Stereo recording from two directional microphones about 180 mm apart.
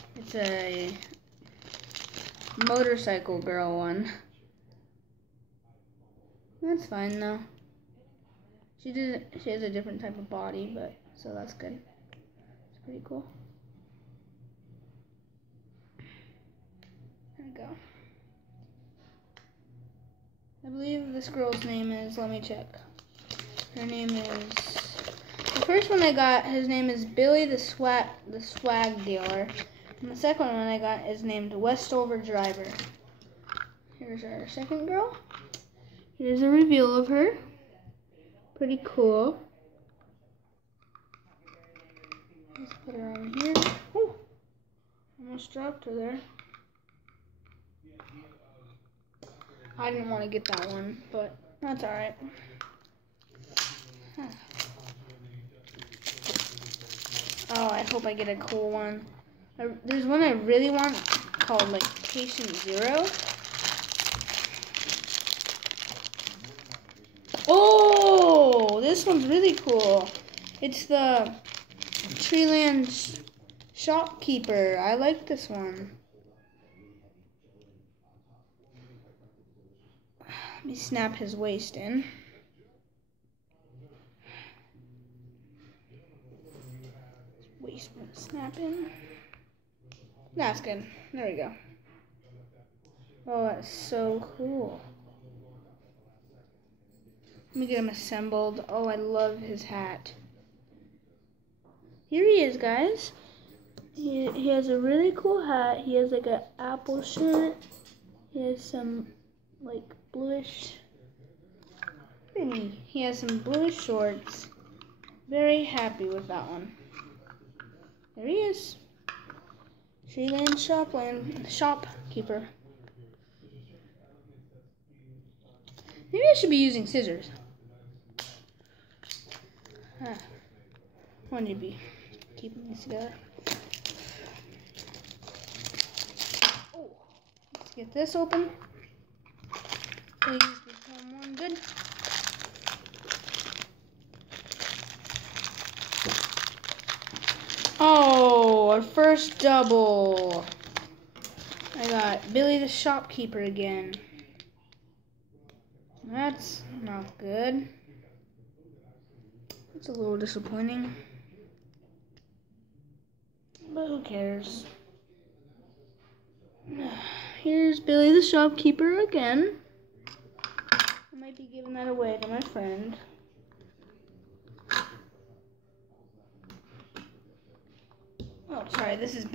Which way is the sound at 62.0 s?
10° right (ahead or behind).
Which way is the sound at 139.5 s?
Centre (ahead or behind).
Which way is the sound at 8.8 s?
10° right (ahead or behind).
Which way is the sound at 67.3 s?
20° right (ahead or behind).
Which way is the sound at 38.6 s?
25° right (ahead or behind).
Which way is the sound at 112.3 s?
10° right (ahead or behind).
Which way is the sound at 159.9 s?
30° right (ahead or behind).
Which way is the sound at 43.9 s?
20° right (ahead or behind).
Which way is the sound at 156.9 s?
10° right (ahead or behind).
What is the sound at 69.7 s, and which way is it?
Speech, 30° right (ahead or behind).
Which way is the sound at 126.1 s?
10° right (ahead or behind).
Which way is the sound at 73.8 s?
15° right (ahead or behind).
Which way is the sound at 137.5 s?
10° right (ahead or behind).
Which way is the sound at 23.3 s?
10° right (ahead or behind).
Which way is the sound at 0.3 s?
10° right (ahead or behind).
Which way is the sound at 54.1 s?
15° right (ahead or behind).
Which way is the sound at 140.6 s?
5° right (ahead or behind).